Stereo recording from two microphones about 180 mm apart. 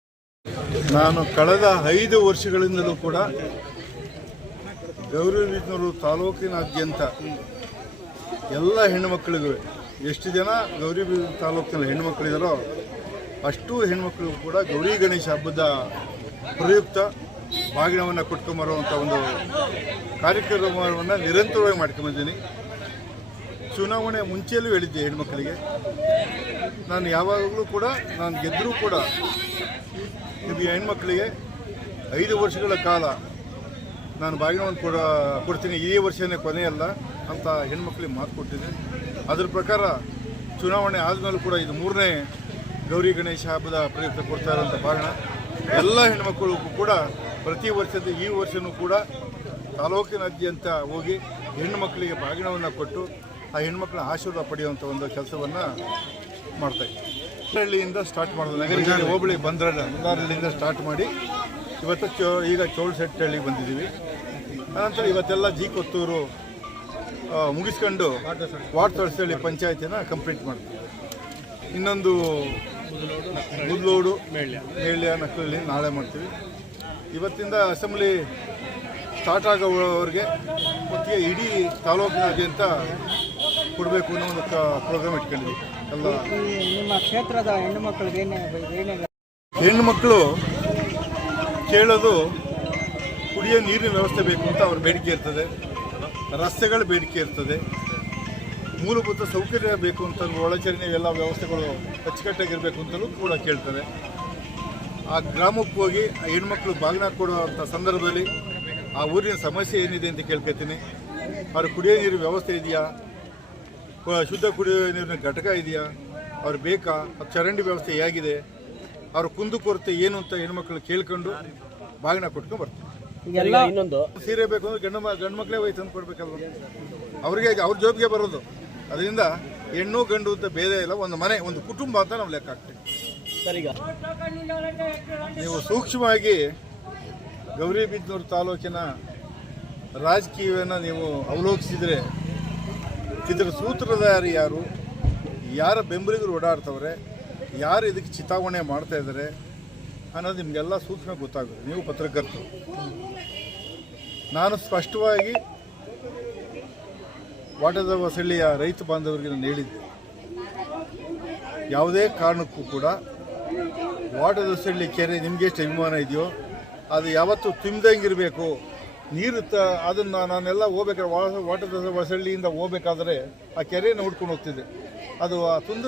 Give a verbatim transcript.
ನಾನು ಕಳೆದ ಐದು ವರ್ಷಗಳಿಂದಲೂ ಕೂಡ ಗೌರಿಬಿದನೂರು ತಾಲೂಕಿನಾದ್ಯಂತ ಎಲ್ಲ ಹೆಣ್ಣುಮಕ್ಕಳಿಗೂ ಎಷ್ಟು ಜನ ಗೌರಿಬಿದನೂರು ತಾಲೂಕಿನಲ್ಲಿ ಹೆಣ್ಣುಮಕ್ಕಳಿದ್ದಾರೋ ಅಷ್ಟು ಹೆಣ್ಮಕ್ಳಿಗೂ ಕೂಡ ಗೌರಿ ಗಣೇಶ ಹಬ್ಬದ ಪ್ರಯುಕ್ತ ಬಾಗಿನವನ್ನು ಕೊಟ್ಕೊಂಬರುವಂಥ ಒಂದು ಕಾರ್ಯಕ್ರಮವನ್ನು ನಿರಂತರವಾಗಿ ಮಾಡ್ಕೊಂಬಂದಿದ್ದೀನಿ. ಚುನಾವಣೆ ಮುಂಚೆಯಲ್ಲೂ ಹೇಳಿದ್ದೆ ಹೆಣ್ಮಕ್ಕಳಿಗೆ, ನಾನು ಯಾವಾಗಲೂ ಕೂಡ ನಾನು ಗೆದ್ದರೂ ಕೂಡ ನಿಮಗೆ ಹೆಣ್ಮಕ್ಳಿಗೆ ಐದು ವರ್ಷಗಳ ಕಾಲ ನಾನು ಬಾಗಿನವನ್ನು ಕೊಡ ಕೊಡ್ತೀನಿ ಈ ವರ್ಷನೇ ಕೊನೆಯಲ್ಲ ಅಂತ ಹೆಣ್ಮಕ್ಳಿಗೆ ಮಾತು ಕೊಟ್ಟಿದ್ದೆ. ಅದರ ಪ್ರಕಾರ ಚುನಾವಣೆ ಆದಮೇಲೂ ಕೂಡ ಇದು ಮೂರನೇ ಗೌರಿ ಗಣೇಶ ಹಬ್ಬದ ಪ್ರಯುಕ್ತ ಕೊಡ್ತಾ ಇರೋಂಥ ಬಾಗಿನ ಎಲ್ಲ ಹೆಣ್ಮಕ್ಳಿಗೂ ಕೂಡ ಪ್ರತಿ ವರ್ಷದ ಈ ವರ್ಷವೂ ಕೂಡ ತಾಲೂಕಿನಾದ್ಯಂತ ಹೋಗಿ ಹೆಣ್ಣು ಮಕ್ಕಳಿಗೆ ಬಾಗಿನವನ್ನು ಕೊಟ್ಟು ಆ ಹೆಣ್ಮಕ್ಳ ಆಶೀರ್ವಾದ ಪಡೆಯುವಂಥ ಒಂದು ಕೆಲಸವನ್ನು ಮಾಡ್ತಾಯಿದ್ದೆ. ಹಳ್ಳಿಯಿಂದ ಸ್ಟಾರ್ಟ್ ಮಾಡೋದು, ನಗರ ಹೋಬಳಿ ಬಂದ್ರಳ್ಳಿ ಬಂದಾರಳ್ಳಿಯಿಂದ ಸ್ಟಾರ್ಟ್ ಮಾಡಿ ಇವತ್ತು ಚೋ ಈಗ ಚೋಳಸೆಟ್ಟಹಳ್ಳಿಗೆ ಬಂದಿದ್ದೀವಿ. ಅನಂತರ ಇವತ್ತೆಲ್ಲ ಜಿ ಕೊತ್ತೂರು ಮುಗಿಸ್ಕೊಂಡು ವಾರ್ಡ್ ತೊಳಸಳ್ಳಿ ಪಂಚಾಯತಿನ ಕಂಪ್ಲೀಟ್ ಮಾಡ್ತೀವಿ. ಇನ್ನೊಂದು ಮುದ್ಲೋಡು ಮೇಳ್ಯ ನಕ್ಕಲಲ್ಲಿ ನಾಳೆ ಮಾಡ್ತೀವಿ. ಇವತ್ತಿಂದ ಅಸೆಂಬ್ಲಿ ಸ್ಟಾರ್ಟ್ ಆಗೋವರೆಗೆ ಒಟ್ಟಿಗೆ ಇಡೀ ತಾಲೂಕಿನಾದ್ಯಂತ ಕೊಡಬೇಕು ಅನ್ನೋ ಒಂದು ಪ್ರೋಗ್ರಾಮ್ ಇಟ್ಕೊಂಡಿದ್ವಿ. ಎಲ್ಲ ನಿಮ್ಮ ಕ್ಷೇತ್ರದ ಹೆಣ್ಣು ಮಕ್ಕಳಿಗೆ ಹೆಣ್ಣು ಮಕ್ಕಳು ಕೇಳೋದು ಕುಡಿಯೋ ನೀರಿನ ವ್ಯವಸ್ಥೆ ಬೇಕು ಅಂತ ಅವ್ರ ಬೇಡಿಕೆ ಇರ್ತದೆ, ರಸ್ತೆಗಳ ಬೇಡಿಕೆ ಇರ್ತದೆ, ಮೂಲಭೂತ ಸೌಕರ್ಯ ಬೇಕು ಅಂತ ಒಳಚರಣೆ ಎಲ್ಲ ವ್ಯವಸ್ಥೆಗಳು ಅಚ್ಚುಕಟ್ಟಾಗಿರಬೇಕು ಅಂತಲೂ ಕೂಡ ಕೇಳ್ತಾರೆ. ಆ ಗ್ರಾಮಕ್ಕೆ ಹೋಗಿ ಆ ಹೆಣ್ಮಕ್ಳು ಬಾಗಿನ ಕೊಡುವಂಥ ಸಂದರ್ಭದಲ್ಲಿ ಆ ಊರಿನ ಸಮಸ್ಯೆ ಏನಿದೆ ಅಂತ ಕೇಳ್ಕೊತೀನಿ. ಅವ್ರ ಕುಡಿಯೋ ನೀರಿನ ವ್ಯವಸ್ಥೆ ಇದೆಯಾ, ಶುದ್ಧ ಕುಡಿಯೋ ನೀರಿನ ಘಟಕ ಇದೆಯಾ, ಅವ್ರು ಬೇಕಾ, ಚರಂಡಿ ವ್ಯವಸ್ಥೆ ಹೇಗಿದೆ, ಅವ್ರ ಕುಂದು ಕೊರತೆ ಏನು ಅಂತ ಹೆಣ್ಮಕ್ಳು ಕೇಳ್ಕೊಂಡು ಬಾಗಿನ ಕೊಟ್ಕೊಂಡು ಬರ್ತಾರೆ. ಇನ್ನೊಂದು ಸೀರೆ ಬೇಕು ಅಂದ್ರೆ ಗಂಡು ಗಂಡು ಮಕ್ಕಳೇ ಹೋಗಿ ತಂದು ಕೊಡ್ಬೇಕಲ್ವ, ಅವ್ರಿಗೆ ಅವ್ರ ಜೋಬಿಗೆ ಬರೋದು. ಅದರಿಂದ ಹೆಣ್ಣು ಗಂಡು ಅಂತ ಭೇದ ಇಲ್ಲ, ಒಂದು ಮನೆ ಒಂದು ಕುಟುಂಬ ಅಂತ ನಾವು ಲೆಕ್ಕ ಹಾಕ್ತೀವಿ. ಸರಿಗ ನೀವು ಸೂಕ್ಷ್ಮವಾಗಿ ಗೌರಿಬಿದನೂರು ತಾಲೂಕಿನ ರಾಜಕೀಯವನ್ನು ನೀವು ಅವಲೋಕಿಸಿದರೆ ಇದರ ಸೂತ್ರಧಾರಿ ಯಾರು, ಯಾರ ಬೆಂಬಲಿಗರು ಓಡಾಡ್ತವ್ರೆ, ಯಾರು ಇದಕ್ಕೆ ಚಿತಾವಣೆ ಮಾಡ್ತಾ ಇದ್ದಾರೆ ಅನ್ನೋದು ನಿಮಗೆಲ್ಲ ಸೂಕ್ಷ್ಮ ಗೊತ್ತಾಗುತ್ತೆ. ನೀವು ಪತ್ರಕರ್ತರು, ನಾನು ಸ್ಪಷ್ಟವಾಗಿ ವಾಟದ ಹೊಸಳ್ಳಿಯ ರೈತ ಬಾಂಧವರಿಗೆ ನಾನು ಹೇಳಿದ್ದೆ, ಯಾವುದೇ ಕಾರಣಕ್ಕೂ ಕೂಡ ವಾಟದ ಹೊಸಳ್ಳಿ ಕೆರೆ ನಿಮಗೆ ಎಷ್ಟು ಅಭಿಮಾನ ಇದೆಯೋ ಅದು ಯಾವತ್ತೂ ತುಂಬಿದಂಗಿರಬೇಕು. ನೀರು ತ ಅದನ್ನು ನಾನೆಲ್ಲ ಹೋಗ್ಬೇಕಾದ್ರೆ ವಾಟದ ಹೊಸಳ್ಳಿಯಿಂದ ಹೋಗ್ಬೇಕಾದ್ರೆ ಆ ಕೆರೆಯನ್ನು ಹುಡ್ಕೊಂಡು ಹೋಗ್ತಿದ್ದೆ. ಅದು ಆ ತುಂದು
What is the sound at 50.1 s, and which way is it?
A man's voice, 25° left (ahead or behind).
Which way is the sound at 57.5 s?
30° left (ahead or behind).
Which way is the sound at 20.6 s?
25° left (ahead or behind).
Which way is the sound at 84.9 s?
15° left (ahead or behind).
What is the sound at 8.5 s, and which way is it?
A man's voice, 25° left (ahead or behind).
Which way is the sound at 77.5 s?
30° left (ahead or behind).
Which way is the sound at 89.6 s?
30° left (ahead or behind).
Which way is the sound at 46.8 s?
Centre (ahead or behind).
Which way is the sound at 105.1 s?
30° left (ahead or behind).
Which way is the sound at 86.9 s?
15° right (ahead or behind).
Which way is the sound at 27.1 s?
25° left (ahead or behind).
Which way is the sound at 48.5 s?
25° left (ahead or behind).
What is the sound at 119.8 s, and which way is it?
A man's voice, 30° left (ahead or behind).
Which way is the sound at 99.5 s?
30° left (ahead or behind).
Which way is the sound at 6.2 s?
25° left (ahead or behind).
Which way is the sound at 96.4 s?
30° left (ahead or behind).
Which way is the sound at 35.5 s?
25° left (ahead or behind).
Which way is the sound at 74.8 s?
30° left (ahead or behind).